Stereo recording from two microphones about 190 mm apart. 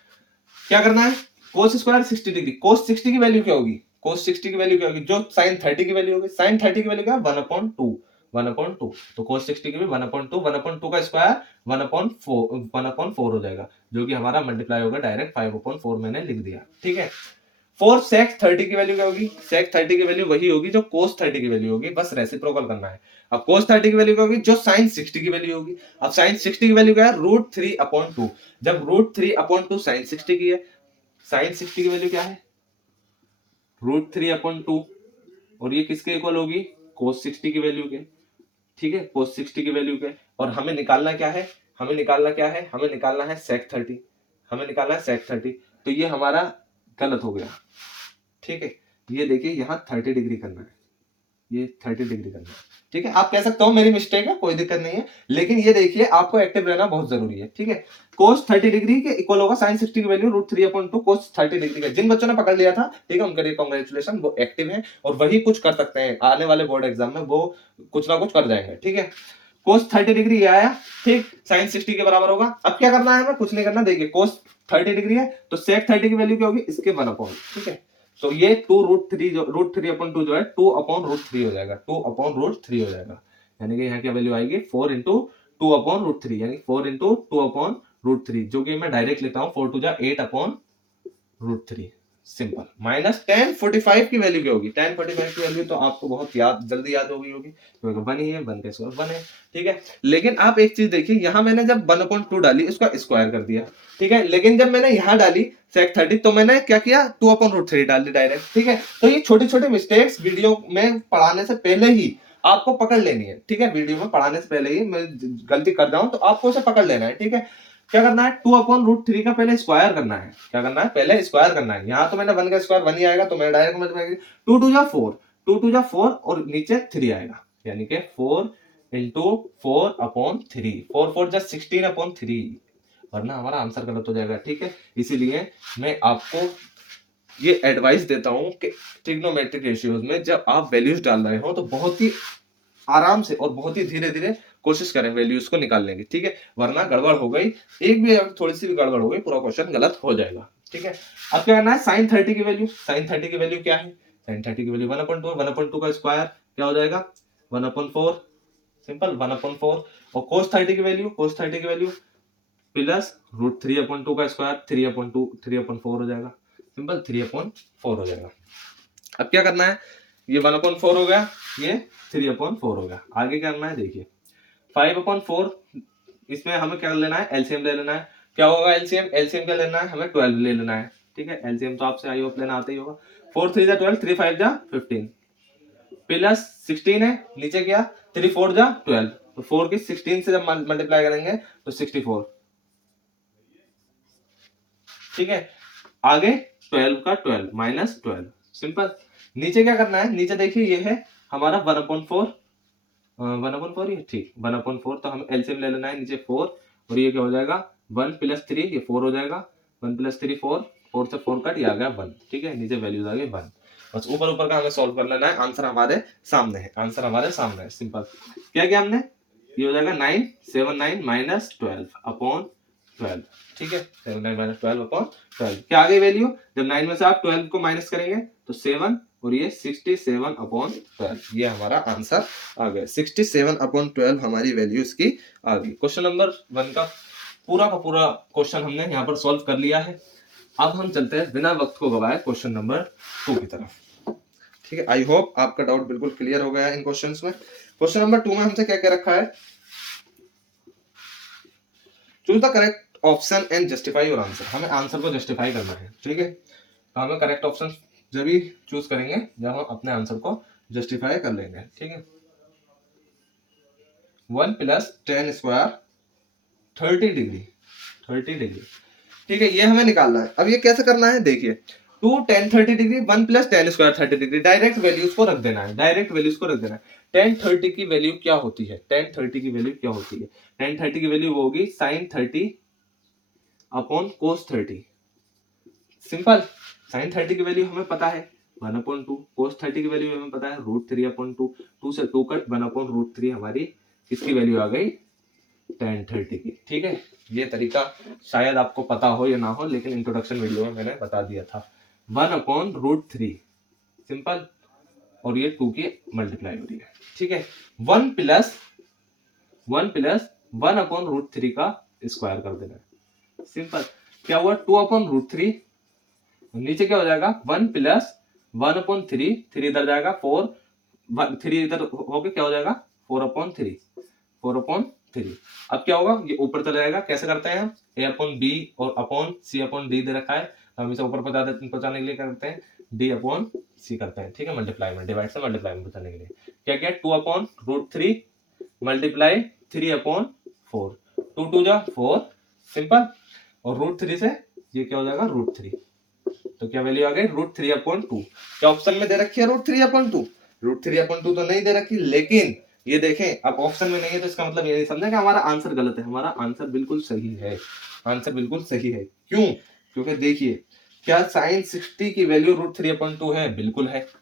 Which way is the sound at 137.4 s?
60° right (ahead or behind).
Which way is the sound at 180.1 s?
10° right (ahead or behind).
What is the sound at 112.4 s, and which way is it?
Speech, 40° right (ahead or behind).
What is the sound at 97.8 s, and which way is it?
Speech, 15° right (ahead or behind).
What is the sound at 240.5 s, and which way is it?
A man's voice, 20° right (ahead or behind).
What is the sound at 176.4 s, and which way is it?
Speech, 10° right (ahead or behind).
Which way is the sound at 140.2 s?
60° right (ahead or behind).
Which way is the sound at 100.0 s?
60° right (ahead or behind).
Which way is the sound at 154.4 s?
30° right (ahead or behind).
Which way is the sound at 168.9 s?
60° right (ahead or behind).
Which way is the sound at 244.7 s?
45° right (ahead or behind).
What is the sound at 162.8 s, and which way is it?
Speech, 15° right (ahead or behind).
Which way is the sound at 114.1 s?
10° right (ahead or behind).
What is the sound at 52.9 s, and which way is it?
Speech, 35° right (ahead or behind).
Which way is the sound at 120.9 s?
35° right (ahead or behind).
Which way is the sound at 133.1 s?
30° right (ahead or behind).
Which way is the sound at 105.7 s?
55° right (ahead or behind).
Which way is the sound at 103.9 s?
35° right (ahead or behind).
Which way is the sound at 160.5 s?
15° right (ahead or behind).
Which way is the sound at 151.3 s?
20° right (ahead or behind).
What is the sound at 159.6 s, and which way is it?
Speech, 25° right (ahead or behind).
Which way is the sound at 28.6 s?
40° right (ahead or behind).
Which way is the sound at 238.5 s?
25° right (ahead or behind).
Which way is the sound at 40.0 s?
15° right (ahead or behind).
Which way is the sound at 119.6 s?
15° right (ahead or behind).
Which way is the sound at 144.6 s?
60° right (ahead or behind).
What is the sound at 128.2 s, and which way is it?
Speech, 15° right (ahead or behind).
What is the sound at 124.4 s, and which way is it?
Speech, 10° right (ahead or behind).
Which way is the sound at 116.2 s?
30° right (ahead or behind).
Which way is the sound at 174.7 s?
15° right (ahead or behind).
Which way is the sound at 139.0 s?
40° right (ahead or behind).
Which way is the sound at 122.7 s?
30° right (ahead or behind).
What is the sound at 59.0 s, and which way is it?
Speech, 10° right (ahead or behind).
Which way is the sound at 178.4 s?
30° right (ahead or behind).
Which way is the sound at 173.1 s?
10° right (ahead or behind).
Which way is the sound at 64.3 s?
35° right (ahead or behind).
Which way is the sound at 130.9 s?
25° right (ahead or behind).